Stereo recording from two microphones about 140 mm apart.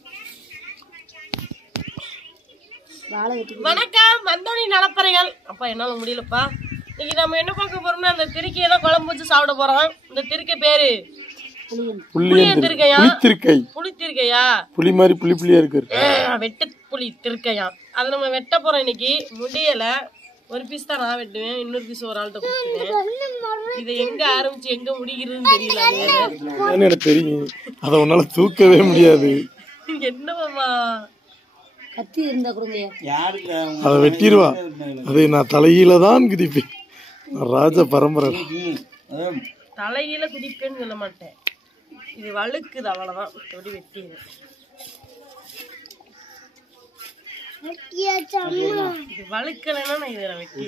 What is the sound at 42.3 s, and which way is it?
Speech, 5° left (ahead or behind).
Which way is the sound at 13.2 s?
5° right (ahead or behind).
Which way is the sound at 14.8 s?
5° right (ahead or behind).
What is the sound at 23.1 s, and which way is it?
A child's voice, 15° left (ahead or behind).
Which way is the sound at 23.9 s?
Centre (ahead or behind).